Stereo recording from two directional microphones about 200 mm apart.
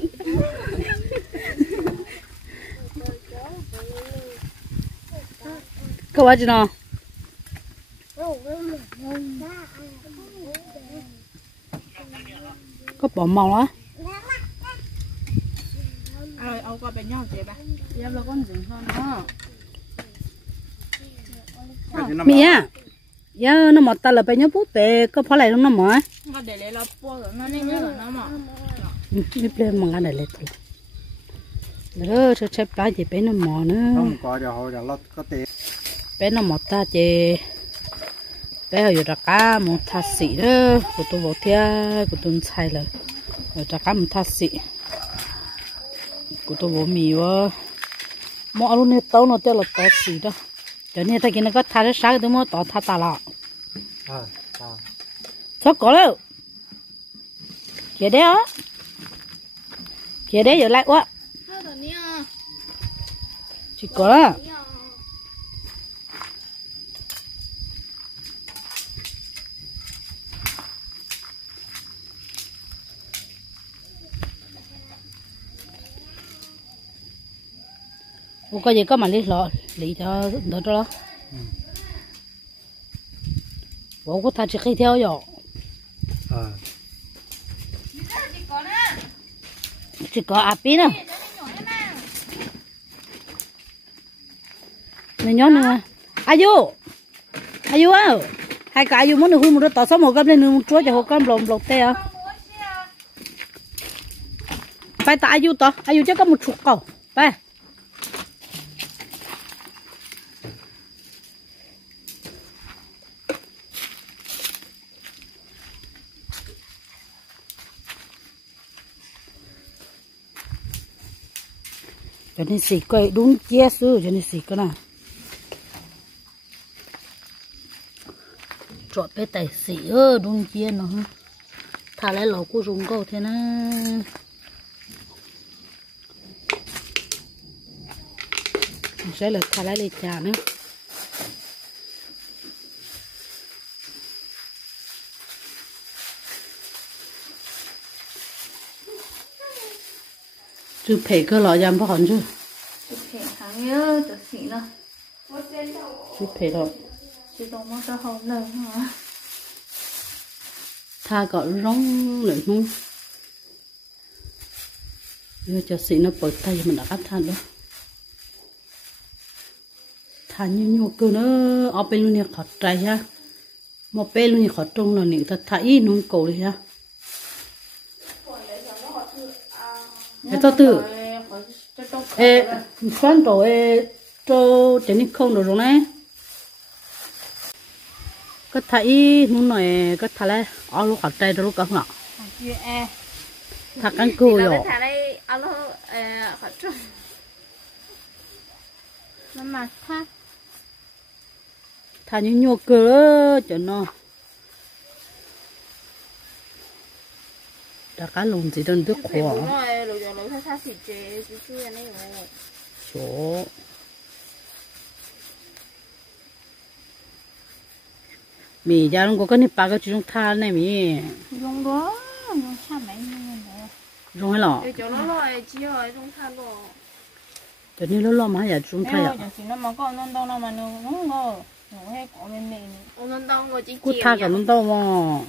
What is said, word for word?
Câu gì nào? Có bỏ màu đó. Rồi, ông qua bên nhau chị bà. Em là con rừng hơn đó. Mẹ à, giờ nó một ta là bên nhau bút tệ, có phải lại không nó mỏi? Nó để lấy nó bua rồi, nó nên nhớ là nó mỏi. Đi lên mà ăn để lấy thôi. Rồi, cho chạy ba chị bên nó mỏi nữa. Không có giờ hồi giờ nó có tiền. Bên nó một ta chị, bên hồi giờ cá một thà xị đó, của tôi vào thia, của tôi xay là, rồi cá một thà xị, của tôi vào mì quá, mỗi lúc này tao nó tiêu là tao xị đó. Cho nên ta kia nó có thà rất sáng tôi mới tao thà ta lọ. À, à. Sao có đâu? Kia đấy á, kia đấy giờ lại quá. Chỉ có đó. Ủa có gì có mà lấy lọ lấy cho đỡ cho đó. Ủa có thà chỉ khi theo rồi. Ờ. Chỉ có áp pin à. Này nhón nữa. Ayu. Ayu à. Hai cái ayu muốn được hôn một đợt tao sống một cam lên một chuối cho hộ cam lồng lồng tê à. Phải tại ayu tao, ayu chắc có một chục cầu. Phải. Cho nên xì quay đúng chia sư cho nên xì cái nào chọn cái tài xì ơ đúng chia nó thả lại lẩu của dùng câu thế na sẽ là thả lại lấy trà nữa chú phải cái lọ dầm có hòn chưa? Chú phải thằng nhớ được xịn rồi. Chú phải rồi. Chú đâu mà sao không lời hả? Tha gọi rong lợi không? Giờ cho xịn nó bật tay mình đã cắt than đó. Than như nhau cơ nó ở bên luôn này khó trai ha. Một bên luôn này khó trông là những thật thái nung cổ đi ha. Cái tao tự, ê, phân rồi cho cái này không được rồi này, cái thấy nó nói cái thà này, ở lúc học trai đó lúc các ngọ, thà căng cừu rồi, thà này ở lúc học trai, nó mà thà, thà như nhiều cơ cho nó, đã cá lồng gì đơn rất khó. Chỗ. Mì ra nó có cái nếp ba cái chúng than này mì. Dùng đó, dùng cha mấy người. Dùng hay lọ? Cho nó rồi chỉ rồi dùng than rồi. Cho nên nó lo mà giờ chúng than à? Chỉ nó mà có non đâu nó mà nó không có, nó hay có bên mình. Non đâu rồi chỉ. Cút than cả non đâu mà.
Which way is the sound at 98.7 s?
10° left (ahead or behind).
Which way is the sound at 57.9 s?
10° left (ahead or behind).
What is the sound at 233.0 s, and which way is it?
Speech, 60° right (ahead or behind).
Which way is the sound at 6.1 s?
Centre (ahead or behind).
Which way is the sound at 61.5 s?
40° left (ahead or behind).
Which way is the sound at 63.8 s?
5° left (ahead or behind).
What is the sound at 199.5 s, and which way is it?
Speech, 5° left (ahead or behind).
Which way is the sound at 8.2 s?
5° left (ahead or behind).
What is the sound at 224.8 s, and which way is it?
Speech, 55° right (ahead or behind).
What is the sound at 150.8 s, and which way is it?
Speech, 5° right (ahead or behind).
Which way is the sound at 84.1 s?
Centre (ahead or behind).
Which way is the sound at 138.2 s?
10° right (ahead or behind).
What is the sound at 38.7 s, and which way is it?
Speech, centre (ahead or behind).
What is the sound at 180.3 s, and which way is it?
Speech, centre (ahead or behind).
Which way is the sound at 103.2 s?
45° left (ahead or behind).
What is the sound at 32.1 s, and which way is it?
Speech, centre (ahead or behind).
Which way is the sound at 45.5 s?
40° right (ahead or behind).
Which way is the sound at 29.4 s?
10° left (ahead or behind).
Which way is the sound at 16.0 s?
35° right (ahead or behind).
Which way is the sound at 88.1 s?
35° left (ahead or behind).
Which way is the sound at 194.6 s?
55° right (ahead or behind).